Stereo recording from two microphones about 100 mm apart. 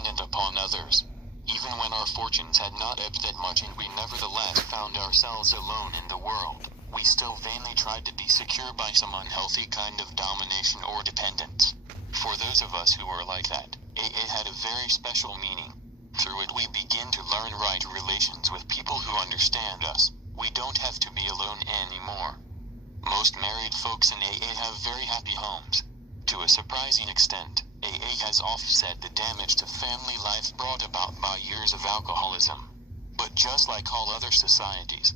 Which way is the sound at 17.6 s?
35° right (ahead or behind).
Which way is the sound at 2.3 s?
50° right (ahead or behind).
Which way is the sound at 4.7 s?
30° right (ahead or behind).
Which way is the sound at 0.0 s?
50° right (ahead or behind).